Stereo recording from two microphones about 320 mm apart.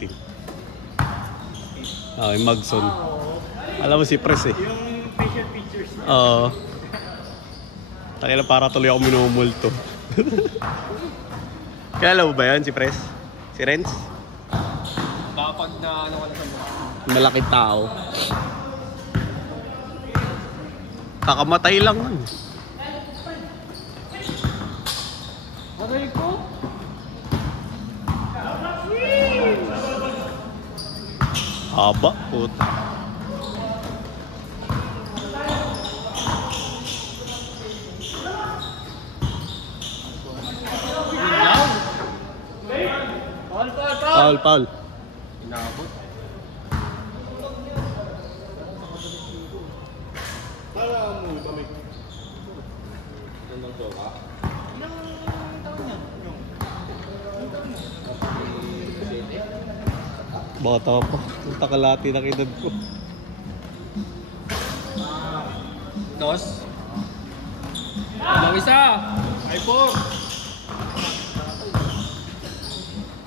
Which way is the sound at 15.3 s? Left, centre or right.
Centre.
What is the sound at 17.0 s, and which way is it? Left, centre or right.
Speech, centre.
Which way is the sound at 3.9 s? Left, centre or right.
Centre.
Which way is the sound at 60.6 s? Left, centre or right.
Right.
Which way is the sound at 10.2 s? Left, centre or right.
Centre.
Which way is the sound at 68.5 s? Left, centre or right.
Left.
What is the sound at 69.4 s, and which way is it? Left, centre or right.
Basketball bounce, left.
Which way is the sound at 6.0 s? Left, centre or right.
Centre.